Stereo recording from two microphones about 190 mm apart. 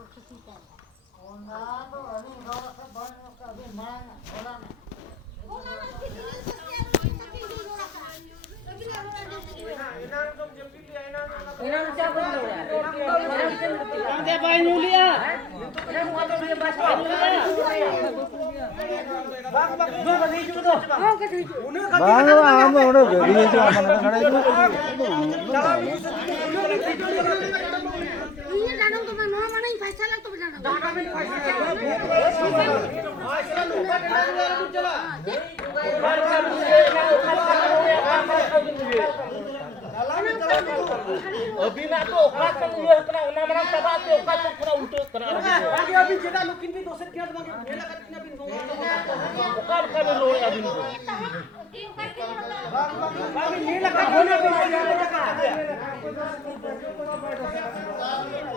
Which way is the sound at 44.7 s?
40° right (ahead or behind).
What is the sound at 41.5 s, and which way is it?
Speech, 5° right (ahead or behind).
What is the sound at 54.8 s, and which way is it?
Speech, 10° left (ahead or behind).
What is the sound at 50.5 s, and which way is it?
Speech, centre (ahead or behind).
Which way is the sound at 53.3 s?
5° left (ahead or behind).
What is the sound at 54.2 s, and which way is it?
Speech, 5° right (ahead or behind).